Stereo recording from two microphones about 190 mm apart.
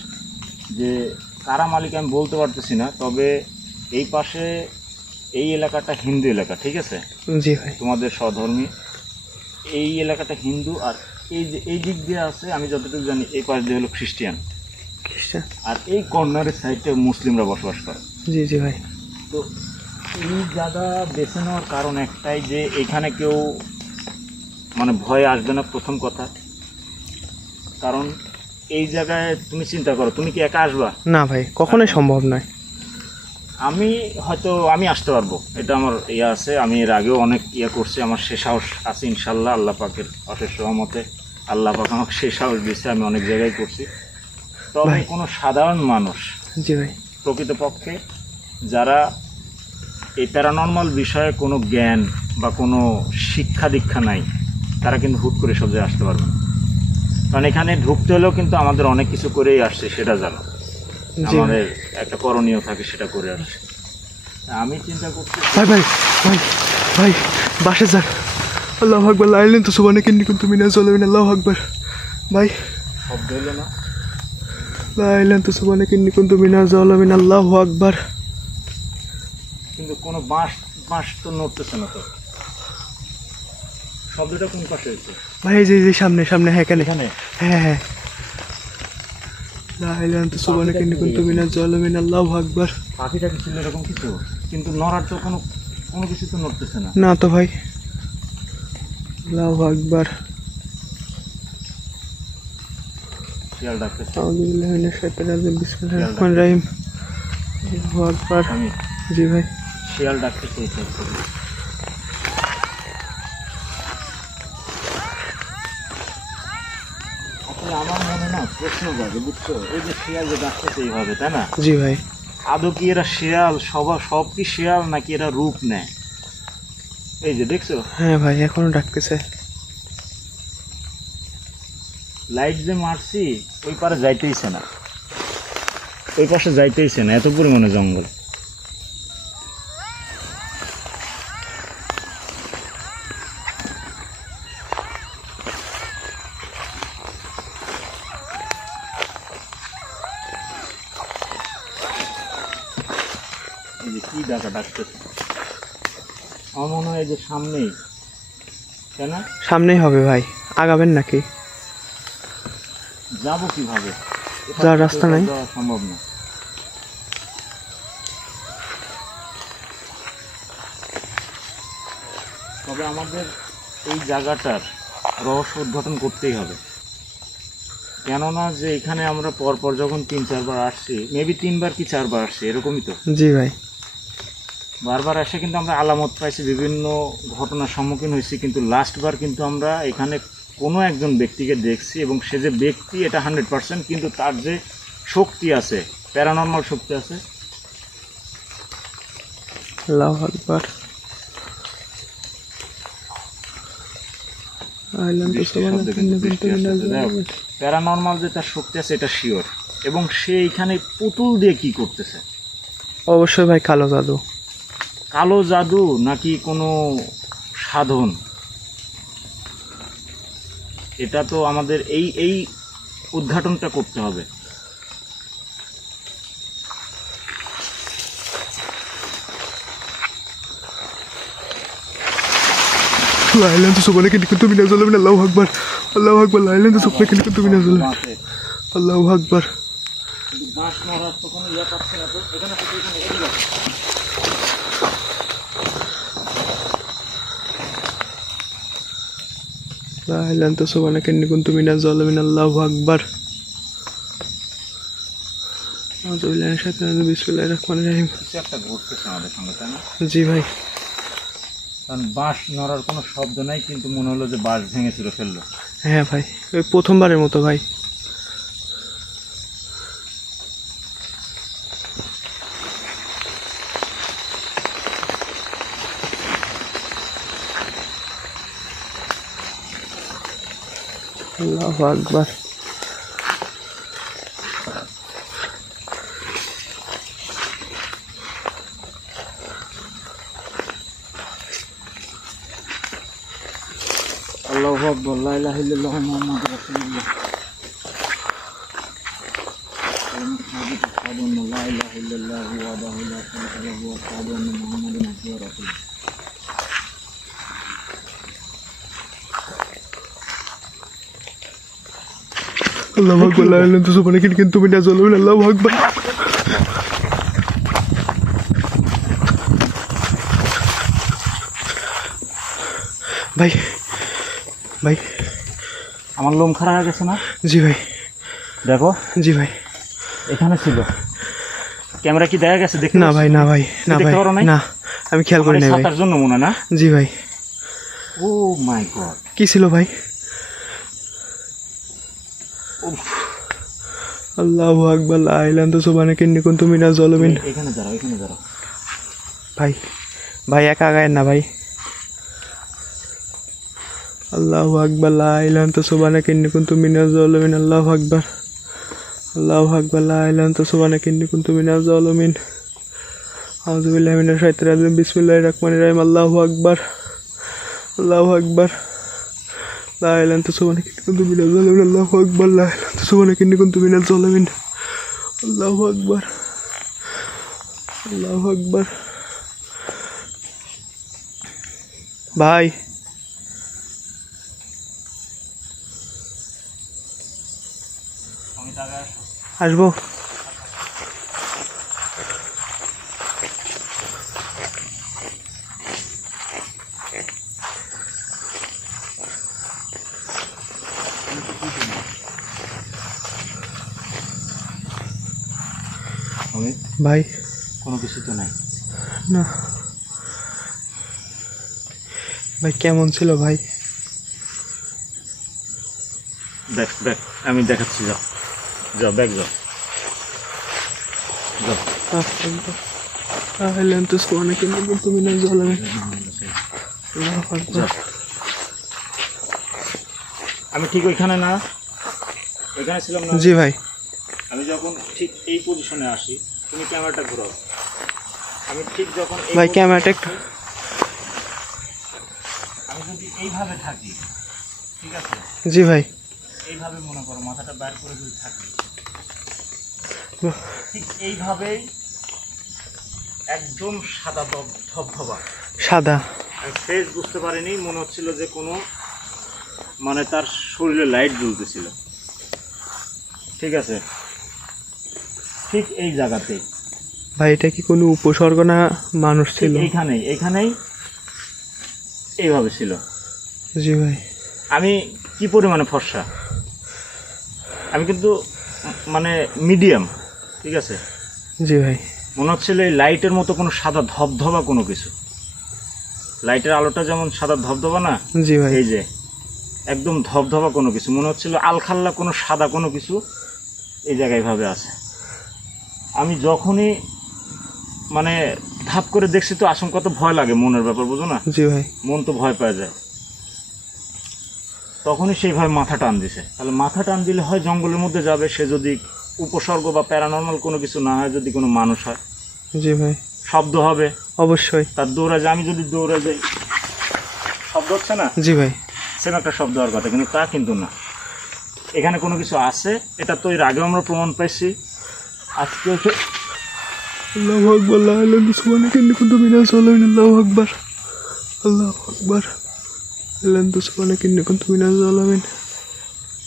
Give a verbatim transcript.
যে কারা মালিক আমি বলতে পারতেছি না, তবে এই পাশে এই এলাকাটা হিন্দু এলাকা, ঠিক আছে? জি ভাই, তোমাদের সহধর্মী এই এলাকাটা হিন্দু, আর এই যে এই দিক দিয়ে আছে আমি যতটুকু জানি এই পাশ দিয়ে হলো খ্রিস্টান, আর এই কর্নারের সাইডে মুসলিমরা বসবাস করে। জি জি ভাই। তো এই জায়গা বেছে নেওয়ার কারণ একটাই যে এখানে কেউ মানে ভয় আসবে না, প্রথম কথা। কারণ এই জায়গায় তুমি চিন্তা করো, তুমি কি একা আসবা? না ভাই, কখনোই সম্ভব নয়। আমি হয়তো আমি আসতে পারবো, এটা আমার ইয়ে আছে, আমি এর আগেও অনেক ইয়ে করছি, আমার সে সাহস আছে ইনশাল্লাহ। আল্লাহ পাকের অশেষ রহমতে আল্লাহ পাক আমাকে সেই সাহস দিচ্ছে, আমি অনেক জায়গায় করছি। তবে কোনো সাধারণ মানুষ, জি ভাই, প্রকৃতপক্ষে যারা এই প্যারানর্মাল বিষয়ে কোনো জ্ঞান বা কোনো শিক্ষা দীক্ষা নাই, তারা কিন্তু হুট করে সব জায়গায় আসতে পারবে না। কারণ এখানে ঢুকতে হলেও কিন্তু আমাদের অনেক কিছু করেই আসছে, সেটা জানো, আমাদের একটা করণীয় থাকে, সেটা করে আসছে। আমি চিন্তা করছি ভাই ভাই ভাই ভাই বাসে যান। আল্লাহু আকবার, লা ইলাহা ইল্লাল্লাহ সুবহানাকা ইন্নী কুনতু মিনাজ জালিমিন। আল্লাহু আকবার ভাই, শব্দ হলো না, লা ইলাহা ইল্লাল্লাহ সুবহানাকা ইন্নী কুনতু মিনাজ জালিমিন। আল্লাহু আকবার। কিন্তু কোনো বাঁশ বাঁশ তো নড়তেছে না, তো শব্দটা কোন পাশে হচ্ছে ভাই? এই যে এই সামনে সামনে, হ্যাঁ এখানে, হ্যাঁ হ্যাঁ। লা ইলাহা ইল্লাল্লাহ সুবহানাকা ইন্নী কুনতু মিনাজ জালিমিন। আল্লাহু আকবার। পাখিটা কি ছিল এরকম কিছু? কিন্তু নড়ার তো কোনো কোনো কিছু তো নড়তেছে না। না তো ভাই। আল্লাহু আকবার। খেয়াল রাখতে। আউযু বিল্লাহি মিনাশ শাইতানির রাজিম। বিসমিল্লাহির রহমানির রহিম। আল্লাহু আকবার। জি ভাই, খেয়াল রাখতে চাইছি। আমার মনে না প্রশ্ন জাগে, বুঝছো? এই যে শিয়াল যে ডাকতেছে এইভাবে, তাই না? জি ভাই। আদৌ কি এরা শিয়াল? সবার সব কি শিয়াল নাকি এরা রূপ নেয়? এই যে দেখছো? হ্যাঁ ভাই, এখনো ডাকতেছে। লাইট যে মারছি ওই পারে যাইতেইছে না, ওই পাশে যাইতেইছে না, এত পরিমাণে জঙ্গল। কি ডাকা ডাকতেছে? আমার মনে হয় যে সামনেই, কেন সামনেই হবে ভাই, আগাবেন নাকি? যাবো কিভাবে? যাওয়ার রাস্তা নাই, সম্ভব না। তবে আমাদের এই জায়গাটার রহস্য উদ্ঘাটন করতেই হবে, কেননা যে এখানে আমরা পরপর যখন তিন চারবার আসছি, মেবি তিনবার কি চারবার আসছি, এরকমই তো। জি ভাই। বারবার এসে কিন্তু আমরা আলামত পাইছি, বিভিন্ন ঘটনার সম্মুখীন হয়েছি, কিন্তু লাস্টবার কিন্তু আমরা এখানে কোনো একজন ব্যক্তিকে দেখছি, এবং সে যে ব্যক্তি এটা হান্ড্রেড পার্সেন্ট, কিন্তু তার যে শক্তি আছে, প্যারানর্মাল শক্তি আছে। আল্লাহু আকবার। প্যারানর্মাল যে তার শক্তি আছে এটা শিওর, এবং সে এখানে পুতুল দিয়ে কি করতেছে? অবশ্যই ভাই কালো জাদু। কালো জাদু নাকি কোনো সাধন, এটা তো আমাদের এই এই উদ্ঘাটনটা করতে হবে। লাইলান তো সুবহানাকা ইন্নী কুনতু মিনাজ জালিমিন। আল্লাহু আকবার, আল্লাহু আকবার। লাইলান তো সুবহানাকা ইন্নী কুনতু মিনাজ জালিমিন। আল্লাহু আকবার। গাছ নড়ার তো কোনো ইয়া পাচ্ছে না, তো এখানে তো এখানে এই গাছ। লাইলান তো সুবহানাকা ইন্নী কুনতু মিনাজ জালিমিন। আল্লাহু আকবার। আউযু বিল্লাহি মিনাশ শাইতানির রাজিম। বিসমিল্লাহির রহমানির রহিম। কিছু একটা ঘটতেছে আমাদের সঙ্গে, তাই না? জি ভাই। কারণ বাঁশ নড়ার কোনো শব্দ নাই, কিন্তু মনে হলো যে বাঁশ ভেঙে ছিল ফেললো। হ্যাঁ ভাই, ওই প্রথমবারের মতো ভাই। আল্লাহু আকবার। আল্লাহু আকবার, লা ইলাহা ইল্লাল্লাহ মুহাম্মাদুর রাসূলুল্লাহ। লা ইলাহা ইল্লাল্লাহ ওয়াহদাহু লা শারীকা লাহু ওয়া আশহাদু আন্না মুহাম্মাদান আবদুহু ওয়া রাসূলুহু। আল্লাহু আকবার, লা ইলাহা ইল্লাল্লাহ সুবহানাকা কিন্তু তুমি না জানো। আল্লাহু আকবার। ভাই ভাই আমার লোম খারাপ হয়ে গেছে না? জি ভাই। দেখো। জি ভাই। এখানে ছিল ক্যামেরা কি দেখা গেছে? দেখ না ভাই, না ভাই, না ভাই, না আমি খেয়াল করি নাই ভাই। সাতার জন্য মনে না? জি ভাই। ও মাই গড, কি ছিল ভাই? আল্লাহু আকবার, লা ইলাহা ইল্লাল্লাহ সুবহানাকা ইন্নী কুনতু মিনাজ জালিমিন। এখানে দাঁড়াও, এখানে দাঁড়াও ভাই। ভাই একা গায়েন না ভাই। আল্লাহু আকবার, লা ইলাহা ইল্লাল্লাহ সুবহানাকা ইন্নী কুনতু মিনাজ জালিমিন। আল্লাহু আকবার, আল্লাহু আকবার, লা ইলাহা ইল্লাল্লাহ সুবহানাকা ইন্নী কুনতু মিনাজ জালিমিন। আউযু বিল্লাহি মিনাশ শাইতানির রাজিম। বিসমিল্লাহির রহমানির রহিম। আল্লাহু আকবার, আল্লাহু আকবার, লা ইলাহা ইল্লাল্লাহ সুবহানাকা ইন্নী কুনতু মিনাজ জালিমিন। আল্লাহু আকবার, লা ইলাহা ইল্লাল্লাহ সুবহানাকা ইন্নী কুনতু মিনাজ জালিমিন। আল্লাহু আকবার, আল্লাহু আকবার। ভাই আসবো। ভাই কোনো কিছু তো নাই না ভাই। কেমন ছিল ভাই? দেখ দেখ আমি দেখাচ্ছি। যাও যাও, ব্যাগ যাও। তুমি না জল আমি ঠিক ওইখানে না, ওইখানে ছিলাম না। জি ভাই। আমি যখন ঠিক এই পজিশনে আসি, তুমি ক্যামেরাটা ঘুরাও। আমি ঠিক যখন ভাই ক্যামেরাটা একটু, আমি যদি এইভাবে থাকি, ঠিক আছে? জি ভাই। এইভাবে মনে করো মাথাটা বাইর করে যদি থাকি, ঠিক এইভাবেই একদম সাদা ধবধবা সাদা। আমি ফেস বুঝতে পারিনি, মনে হচ্ছিল যে কোনো মানে তার শরীরে লাইট জ্বলতেছিল, ঠিক আছে? ঠিক এই জায়গাতে ভাই। এটা কি কোনো উপসর্গ না মানুষ ছিল? এইখানেই এইখানেই এইভাবে ছিল। জি ভাই। আমি কি পরিমাণে ফর্সা, আমি কিন্তু মানে মিডিয়াম, ঠিক আছে? জি ভাই। মনে হচ্ছিল এই লাইটের মতো কোনো সাদা ধবধবা কোনো কিছু। লাইটের আলোটা যেমন সাদা ধবধবা না? জি ভাই। এই যে একদম ধবধবা কোনো কিছু মনে হচ্ছিল, আলখাল্লা কোনো সাদা কোনো কিছু এই জায়গায় ভাবে আছে। আমি যখনই মানে ধাপ করে দেখছি তো আশঙ্কা তো ভয় লাগে, মনের ব্যাপার বুঝো না? জি ভাই। মন তো ভয় পাওয়া যায়। তখনই সেইভাবে মাথা টান দিছে। তাহলে মাথা টান দিলে হয় জঙ্গলের মধ্যে যাবে, সে যদি উপসর্গ বা প্যারানর্মাল কোনো কিছু না হয়, যদি কোনো মানুষ হয়। জি ভাই। শব্দ হবে অবশ্যই, তার দৌড়া যায়। আমি যদি দৌড়ে যাই, শব্দ হচ্ছে না? জি ভাই। সেম একটা শব্দ হওয়ার কথা, কিন্তু তা কিন্তু না। এখানে কোনো কিছু আছে, এটা তো এর আগেও আমরা প্রমাণ পাইছি। আজকে আল্লাহু আকবার, লা ইলাহা ইল্লাল্লাহ সুবহানাকা ইন্নী কুনতু মিনাজ জালিমিন। আল্লাহু আকবার, আল্লাহু আকবার, লা ইলাহা ইল্লাল্লাহ সুবহানাকা ইন্নী কুনতু মিনাজ জালিমিন।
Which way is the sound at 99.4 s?
10° right (ahead or behind).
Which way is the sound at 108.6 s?
Centre (ahead or behind).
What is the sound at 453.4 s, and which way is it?
Speech, 5° right (ahead or behind).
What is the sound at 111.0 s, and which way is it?
Speech, 10° right (ahead or behind).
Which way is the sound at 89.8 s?
Centre (ahead or behind).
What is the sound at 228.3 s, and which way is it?
Walk, 10° right (ahead or behind).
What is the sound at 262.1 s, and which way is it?
Speech, 5° right (ahead or behind).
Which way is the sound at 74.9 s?
5° right (ahead or behind).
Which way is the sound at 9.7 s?
5° right (ahead or behind).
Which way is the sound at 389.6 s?
10° right (ahead or behind).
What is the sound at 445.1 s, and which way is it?
Speech, centre (ahead or behind).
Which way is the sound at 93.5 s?
Centre (ahead or behind).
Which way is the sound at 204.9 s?
Centre (ahead or behind).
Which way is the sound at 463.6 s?
5° right (ahead or behind).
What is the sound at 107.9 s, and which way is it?
Speech, 5° right (ahead or behind).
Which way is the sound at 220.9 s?
5° right (ahead or behind).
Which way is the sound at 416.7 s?
Centre (ahead or behind).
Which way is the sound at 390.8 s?
5° right (ahead or behind).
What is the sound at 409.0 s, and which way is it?
Cricket, 5° right (ahead or behind).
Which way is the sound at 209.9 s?
Centre (ahead or behind).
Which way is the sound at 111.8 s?
10° right (ahead or behind).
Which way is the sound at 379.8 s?
5° right (ahead or behind).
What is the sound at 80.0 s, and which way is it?
Speech, centre (ahead or behind).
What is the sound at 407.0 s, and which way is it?
Speech, 5° right (ahead or behind).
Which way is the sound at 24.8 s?
5° right (ahead or behind).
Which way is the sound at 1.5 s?
5° right (ahead or behind).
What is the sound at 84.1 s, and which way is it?
Speech, 55° left (ahead or behind).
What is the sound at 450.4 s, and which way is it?
Speech, 5° right (ahead or behind).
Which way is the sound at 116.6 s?
Centre (ahead or behind).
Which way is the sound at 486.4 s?
Centre (ahead or behind).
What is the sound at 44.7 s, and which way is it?
Speech, 5° right (ahead or behind).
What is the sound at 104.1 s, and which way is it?
Speech, 20° right (ahead or behind).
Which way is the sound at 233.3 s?
5° left (ahead or behind).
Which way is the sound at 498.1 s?
5° right (ahead or behind).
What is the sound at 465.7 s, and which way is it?
Speech, 5° right (ahead or behind).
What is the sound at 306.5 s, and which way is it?
Walk, centre (ahead or behind).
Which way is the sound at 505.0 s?
5° right (ahead or behind).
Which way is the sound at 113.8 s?
Centre (ahead or behind).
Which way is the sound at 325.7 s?
5° right (ahead or behind).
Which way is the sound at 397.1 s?
Centre (ahead or behind).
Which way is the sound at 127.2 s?
Centre (ahead or behind).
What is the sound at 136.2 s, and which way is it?
Speech, 55° right (ahead or behind).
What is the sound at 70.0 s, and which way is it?
Speech, centre (ahead or behind).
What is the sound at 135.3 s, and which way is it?
Walk, 5° right (ahead or behind).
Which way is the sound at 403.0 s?
Centre (ahead or behind).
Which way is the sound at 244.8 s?
15° right (ahead or behind).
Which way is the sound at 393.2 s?
5° right (ahead or behind).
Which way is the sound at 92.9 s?
10° left (ahead or behind).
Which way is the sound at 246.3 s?
25° right (ahead or behind).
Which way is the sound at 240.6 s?
50° right (ahead or behind).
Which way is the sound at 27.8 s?
Centre (ahead or behind).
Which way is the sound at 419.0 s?
50° left (ahead or behind).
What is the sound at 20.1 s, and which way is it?
Speech, 5° right (ahead or behind).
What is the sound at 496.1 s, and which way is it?
Speech, 5° right (ahead or behind).